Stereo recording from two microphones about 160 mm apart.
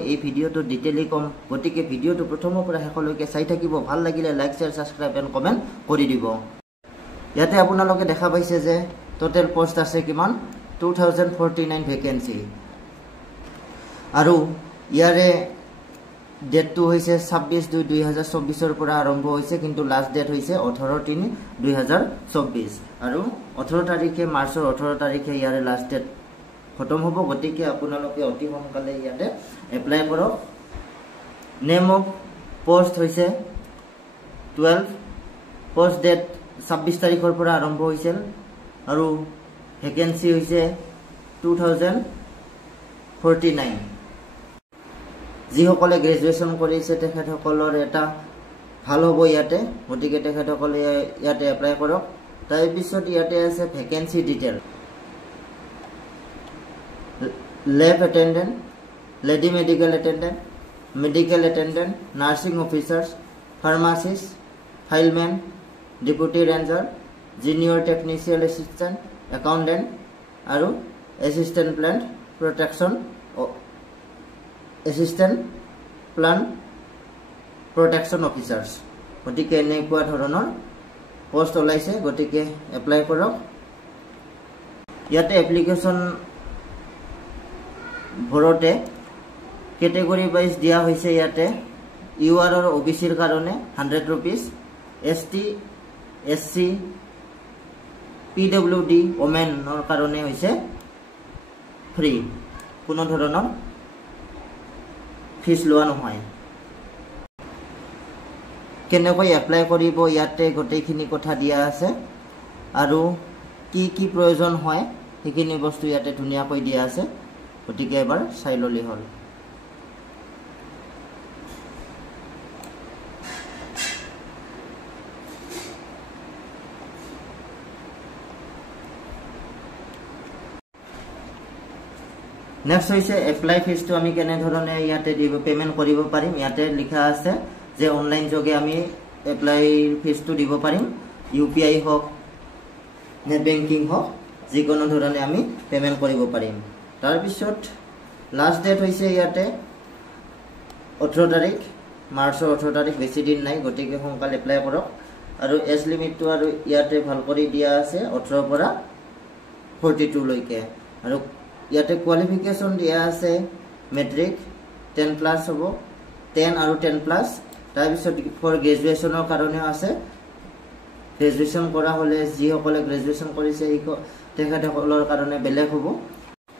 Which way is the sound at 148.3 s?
20° left (ahead or behind).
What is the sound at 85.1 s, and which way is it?
A man's voice, 15° left (ahead or behind).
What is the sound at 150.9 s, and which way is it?
Speech, 20° left (ahead or behind).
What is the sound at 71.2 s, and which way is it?
Speech, 25° left (ahead or behind).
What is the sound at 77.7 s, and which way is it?
Speech, 25° left (ahead or behind).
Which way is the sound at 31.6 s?
15° left (ahead or behind).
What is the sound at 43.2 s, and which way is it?
Speech, 15° left (ahead or behind).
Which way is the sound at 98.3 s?
15° left (ahead or behind).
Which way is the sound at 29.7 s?
10° left (ahead or behind).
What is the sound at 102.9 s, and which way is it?
A man's voice, 15° left (ahead or behind).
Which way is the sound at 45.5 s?
20° left (ahead or behind).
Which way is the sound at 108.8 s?
20° left (ahead or behind).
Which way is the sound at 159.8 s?
20° left (ahead or behind).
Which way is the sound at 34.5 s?
10° left (ahead or behind).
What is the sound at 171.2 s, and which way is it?
A man's voice, 20° left (ahead or behind).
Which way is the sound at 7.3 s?
15° left (ahead or behind).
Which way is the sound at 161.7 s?
20° left (ahead or behind).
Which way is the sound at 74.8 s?
25° left (ahead or behind).